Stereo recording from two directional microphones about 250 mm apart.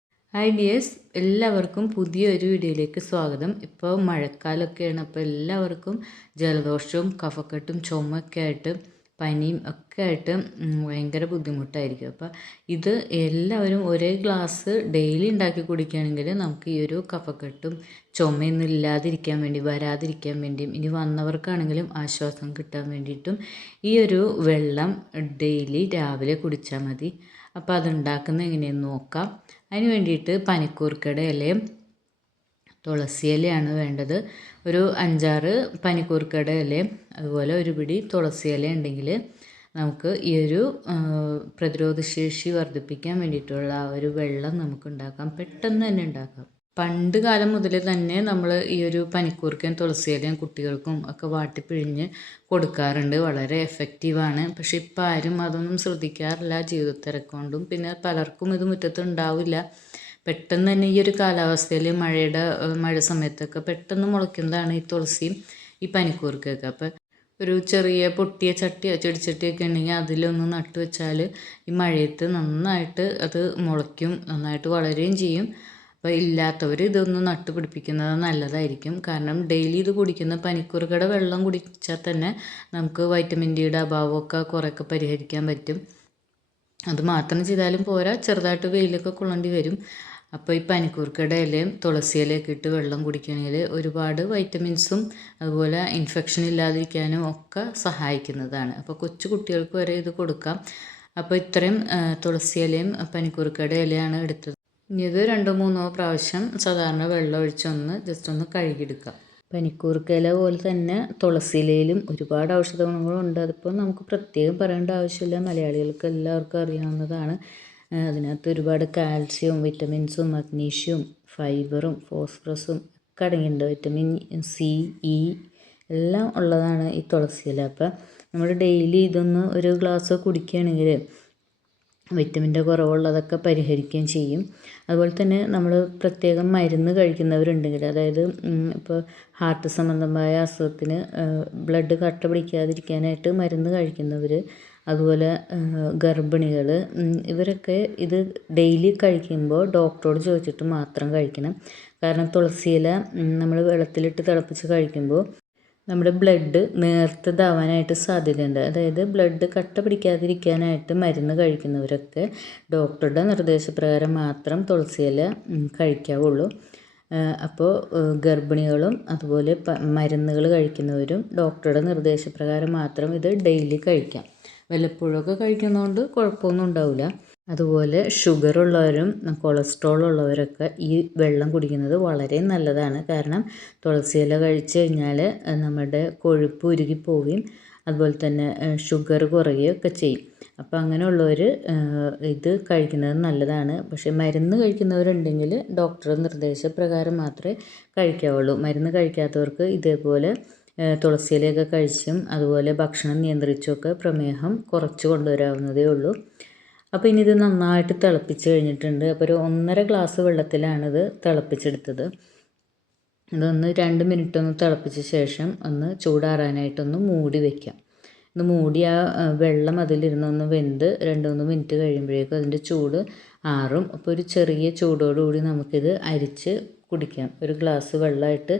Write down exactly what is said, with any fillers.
Hi dears, എല്ലാവർക്കും പുതിയൊരു വീഡിയോയിലേക്ക് സ്വാഗതം. ഇപ്പോൾ മഴക്കാലമൊക്കെയാണ്. അപ്പോൾ എല്ലാവർക്കും ജലദോഷവും കഫക്കെട്ടും ചുമയൊക്കെ ആയിട്ട് പനിയും ഒക്കെ ആയിട്ട് ഭയങ്കര ബുദ്ധിമുട്ടായിരിക്കും. അപ്പോൾ ഇത് എല്ലാവരും ഒരേ ഗ്ലാസ് ഡെയിലി ഉണ്ടാക്കി കുടിക്കുകയാണെങ്കിൽ നമുക്ക് ഈ ഒരു കഫക്കെട്ടും ചുമയൊന്നും ഇല്ലാതിരിക്കാൻ വേണ്ടി വരാതിരിക്കാൻ വേണ്ടിയും ഇനി വന്നവർക്കാണെങ്കിലും ആശ്വാസം കിട്ടാൻ വേണ്ടിയിട്ടും ഈ ഒരു വെള്ളം ഡെയിലി രാവിലെ കുടിച്ചാൽ മതി. അപ്പോൾ അതുണ്ടാക്കുന്നത് എങ്ങനെയെന്ന് നോക്കാം. അതിന് വേണ്ടിയിട്ട് പനിക്കൂർക്കയുടെ ഇലയും തുളസി ഇലയാണ് വേണ്ടത്. ഒരു അഞ്ചാറ് പനിക്കൂർക്കയുടെ ഇലയും അതുപോലെ ഒരു പിടി തുളസി ഇല ഉണ്ടെങ്കിൽ നമുക്ക് ഈ ഒരു പ്രതിരോധശേഷി വർദ്ധിപ്പിക്കാൻ വേണ്ടിയിട്ടുള്ള ആ ഒരു വെള്ളം നമുക്ക് ഉണ്ടാക്കാം, പെട്ടെന്ന് തന്നെ ഉണ്ടാക്കാം. പണ്ട് കാലം മുതൽ തന്നെ നമ്മൾ ഈ ഒരു പനിക്കൂർക്കയും തുളസിയിലയും കുട്ടികൾക്കും ഒക്കെ വാട്ടിപ്പിഴിഞ്ഞ് കൊടുക്കാറുണ്ട്. വളരെ എഫക്റ്റീവാണ്. പക്ഷെ ഇപ്പം ആരും അതൊന്നും ശ്രദ്ധിക്കാറില്ല, ജീവിതത്തിരക്കൊണ്ടും. പിന്നെ പലർക്കും ഇത് മുറ്റത്ത് ഉണ്ടാവില്ല. പെട്ടെന്ന് തന്നെ ഈ ഒരു കാലാവസ്ഥയിൽ മഴയുടെ മഴ സമയത്തൊക്കെ പെട്ടെന്ന് മുളയ്ക്കുന്നതാണ് ഈ തുളസിയും ഈ പനിക്കൂർക്കയൊക്കെ. അപ്പം ഒരു ചെറിയ പൊട്ടിയ ചട്ടിയോ ചെടിച്ചട്ടിയൊക്കെ ഉണ്ടെങ്കിൽ അതിലൊന്ന് നട്ടു വെച്ചാൽ ഈ മഴയത്ത് നന്നായിട്ട് അത് മുളയ്ക്കും, നന്നായിട്ട് വളരുകയും ചെയ്യും. അപ്പോൾ ഇല്ലാത്തവർ ഇതൊന്ന് നട്ടുപിടിപ്പിക്കുന്നത് നല്ലതായിരിക്കും. കാരണം ഡെയിലി ഇത് കുടിക്കുന്ന പനിക്കൂർക്കയുടെ വെള്ളം കുടിച്ചാൽ തന്നെ നമുക്ക് വൈറ്റമിൻ ഡിയുടെ അഭാവമൊക്കെ കുറേയൊക്കെ പരിഹരിക്കാൻ പറ്റും. അത് മാത്രം ചെയ്താലും പോരാ, ചെറുതായിട്ട് വെയിലൊക്കെ കൊള്ളേണ്ടി വരും. അപ്പോൾ ഈ പനിക്കൂർക്കയുടെ ഇലയും തുളസി ഇലയൊക്കെ ഇട്ട് വെള്ളം കുടിക്കുകയാണെങ്കിൽ ഒരുപാട് വൈറ്റമിൻസും അതുപോലെ ഇൻഫെക്ഷൻ ഇല്ലാതിരിക്കാനും ഒക്കെ സഹായിക്കുന്നതാണ്. അപ്പോൾ കൊച്ചു കുട്ടികൾക്ക് വരെ ഇത് കൊടുക്കാം. അപ്പോൾ ഇത്രയും തുളസി ഇലയും പനിക്കൂർക്കയുടെ ഇലയാണ് എടുത്തത്. ഇനി ഇത് രണ്ടോ മൂന്നോ പ്രാവശ്യം സാധാരണ വെള്ളം ഒഴിച്ചൊന്ന് ജസ്റ്റ് ഒന്ന് കഴുകിയെടുക്കാം. പനിക്കൂർക്ക ഇല പോലെ തന്നെ തുളസി ഇലയിലും ഒരുപാട് ഔഷധ ഗുണങ്ങളുണ്ട്. അതിപ്പോൾ നമുക്ക് പ്രത്യേകം പറയേണ്ട ആവശ്യമില്ല, മലയാളികൾക്ക് എല്ലാവർക്കും അറിയാവുന്നതാണ്. അതിനകത്ത് ഒരുപാട് കാൽസ്യവും വിറ്റമിൻസും മഗ്നീഷ്യവും ഫൈബറും ഫോസ്ഫറസും ഒക്കെ അടങ്ങിയിട്ടുണ്ട്. വിറ്റമിൻ സി, ഇ എല്ലാം ഉള്ളതാണ് ഈ തുളസി ഇല. അപ്പം നമ്മൾ ഡെയിലി ഇതൊന്ന് ഒരു ഗ്ലാസ് കുടിക്കുകയാണെങ്കിൽ വിറ്റമിൻ്റെ കുറവുള്ളതൊക്കെ പരിഹരിക്കുകയും ചെയ്യും. അതുപോലെ തന്നെ നമ്മൾ പ്രത്യേകം മരുന്ന് കഴിക്കുന്നവരുണ്ടെങ്കിൽ, അതായത് ഇപ്പോൾ ഹാർട്ട് സംബന്ധമായ അസുഖത്തിന് ബ്ലഡ് കട്ട പിടിക്കാതിരിക്കാനായിട്ട് മരുന്ന് കഴിക്കുന്നവർ, അതുപോലെ ഗർഭിണികൾ, ഇവരൊക്കെ ഇത് ഡെയിലി കഴിക്കുമ്പോൾ ഡോക്ടറോട് ചോദിച്ചിട്ട് മാത്രം കഴിക്കണം. കാരണം തുളസിയില നമ്മൾ വെള്ളത്തിലിട്ട് തിളപ്പിച്ച് കഴിക്കുമ്പോൾ നമ്മുടെ ബ്ലഡ് നേർത്തതാവാനായിട്ട് സാധ്യതയുണ്ട്. അതായത് ബ്ലഡ് കട്ട പിടിക്കാതിരിക്കാനായിട്ട് മരുന്ന് കഴിക്കുന്നവരൊക്കെ ഡോക്ടറുടെ നിർദ്ദേശപ്രകാരം മാത്രം തുളസിയില കഴിക്കാവുള്ളൂ. അപ്പോൾ ഗർഭിണികളും അതുപോലെ മരുന്നുകൾ കഴിക്കുന്നവരും ഡോക്ടറുടെ നിർദ്ദേശപ്രകാരം മാത്രം ഇത് ഡെയിലി കഴിക്കാം. വല്ലപ്പോഴൊക്കെ കഴിക്കുന്നതുകൊണ്ട് കുഴപ്പമൊന്നും ഉണ്ടാവില്ല. അതുപോലെ ഷുഗർ ഉള്ളവരും കൊളസ്ട്രോൾ ഉള്ളവരൊക്കെ ഈ വെള്ളം കുടിക്കുന്നത് വളരെ നല്ലതാണ്. കാരണം തുളസിയില കഴിച്ചു കഴിഞ്ഞാൽ നമ്മുടെ കൊഴുപ്പ് ഉരുകി പോവുകയും അതുപോലെ തന്നെ ഷുഗർ കുറയുകയൊക്കെ ചെയ്യും. അപ്പോൾ അങ്ങനെയുള്ളവർ ഇത് കഴിക്കുന്നത് നല്ലതാണ്. പക്ഷേ മരുന്ന് കഴിക്കുന്നവരുണ്ടെങ്കിൽ ഡോക്ടറുടെ നിർദ്ദേശപ്രകാരം മാത്രമേ കഴിക്കാവുള്ളൂ. മരുന്ന് കഴിക്കാത്തവർക്ക് ഇതേപോലെ തുളസിയിലയൊക്കെ കഴിച്ചും അതുപോലെ ഭക്ഷണം നിയന്ത്രിച്ചൊക്കെ പ്രമേഹം കുറച്ച് കൊണ്ടുവരാവുന്നതേ ഉള്ളൂ. അപ്പോൾ ഇനി ഇത് നന്നായിട്ട് തിളപ്പിച്ച് കഴിഞ്ഞിട്ടുണ്ട്. അപ്പോൾ ഒരു ഒന്നര ഗ്ലാസ് വെള്ളത്തിലാണിത് തിളപ്പിച്ചെടുത്തത്. ഇതൊന്ന് രണ്ട് മിനിറ്റ് ഒന്ന് തിളപ്പിച്ച ശേഷം ഒന്ന് ചൂടാറാനായിട്ടൊന്ന് മൂടി വയ്ക്കാം. ഇത് മൂടി ആ വെള്ളം അതിലിരുന്നൊന്ന് വെന്ത് രണ്ട് മൂന്ന് മിനിറ്റ് കഴിയുമ്പോഴേക്കും അതിൻ്റെ ചൂട് ആറും. അപ്പോൾ ഒരു ചെറിയ ചൂടോടുകൂടി നമുക്കിത് അരിച്ച് കുടിക്കാം. ഒരു ഗ്ലാസ് വെള്ളമായിട്ട്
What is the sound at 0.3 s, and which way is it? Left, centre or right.
Speech, centre.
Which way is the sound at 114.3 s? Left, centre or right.
Centre.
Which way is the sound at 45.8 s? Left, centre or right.
Centre.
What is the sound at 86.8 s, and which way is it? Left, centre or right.
Speech, centre.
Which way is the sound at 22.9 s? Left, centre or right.
Centre.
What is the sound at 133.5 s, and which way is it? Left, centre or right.
A woman's voice, right.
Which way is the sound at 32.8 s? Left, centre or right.
Centre.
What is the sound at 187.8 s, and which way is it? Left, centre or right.
Speech, centre.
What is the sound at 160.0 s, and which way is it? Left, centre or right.
Speech, centre.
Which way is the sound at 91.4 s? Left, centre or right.
Centre.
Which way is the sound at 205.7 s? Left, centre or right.
Centre.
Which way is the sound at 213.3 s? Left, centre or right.
Centre.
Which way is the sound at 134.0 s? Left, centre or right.
Centre.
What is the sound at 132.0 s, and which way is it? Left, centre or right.
Speech, centre.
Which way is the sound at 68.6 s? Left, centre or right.
Centre.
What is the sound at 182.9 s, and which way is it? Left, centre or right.
Speech, centre.